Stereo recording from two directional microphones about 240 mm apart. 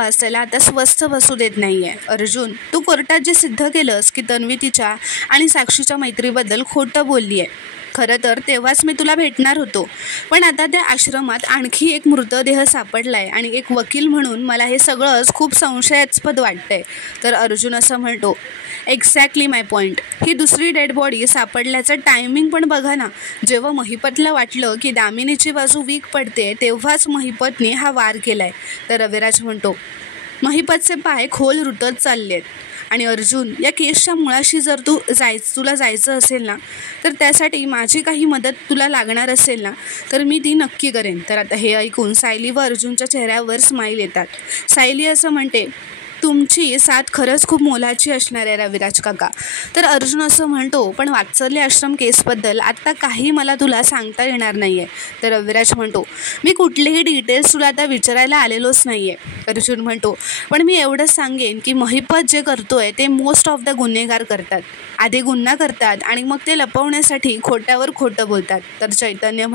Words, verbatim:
असेल आता स्वस्थ बसू देत नाही आहे. अर्जुन, तू कोर्टात जे सिद्ध केलंस की तन्वी तिच्या आणि साक्षीच्या मैत्रीबद्दल खोटं बोलली आहे. खरं तर तेव्हाच मी तुला भेटणार होतो, पण आता त्या आश्रमात आणखी एक मृतदेह सापडला आहे आणि एक वकील म्हणून मला हे सगळंच खूप संशयास्पद वाटतंय. तर अर्जुन असं म्हणतो, एक्झॅक्टली माय पॉईंट. ही दुसरी डेड बॉडी सापडल्याचं टायमिंग पण बघा ना. जेव्हा महिपतला वाटलं की दामिनीची बाजू वीक पडते तेव्हाच महिपतने हा वार केला आहे. तर रविराज म्हणतो, महिपतचे पाय खोल रुतत चाललेत. आणि अर्जुन, या केसच्या मुळाशी जर तू जायचं तुला जायचं असेल ना, तर त्यासाठी माझी काही मदत तुला लागणार असेल ना, तर मी ती नक्की करेन. तर आता हे ऐकून सायली व अर्जुनच्या चेहऱ्यावर स्माईल येतात. सायली असं म्हणते, तुमची साथ खरंच खूप मोलाची असणार आहे रविराज काका. तर अर्जुन असं म्हणतो, पण वात्सल्य आश्रम केसबद्दल आत्ता काही मला तुला सांगता येणार नाही आहे. तर रविराज म्हणतो, मी कुठलेही डिटेल्स तुला आता विचारायला आलेलोच नाही आहे. अर्जुन म्हणतो, पण मी एवढंच सांगेन की महिपत जे करतोय ते मोस्ट ऑफ द गुन्हेगार करतात. आधी गुन्हा करतात आणि मग ते लपवण्यासाठी खोट्यावर खोटं बोलतात. तर चैतन्य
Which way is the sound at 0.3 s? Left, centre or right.
Left.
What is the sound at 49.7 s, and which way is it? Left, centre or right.
Speech, left.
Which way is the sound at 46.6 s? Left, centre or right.
Left.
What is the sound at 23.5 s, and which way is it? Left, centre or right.
A woman's voice, left.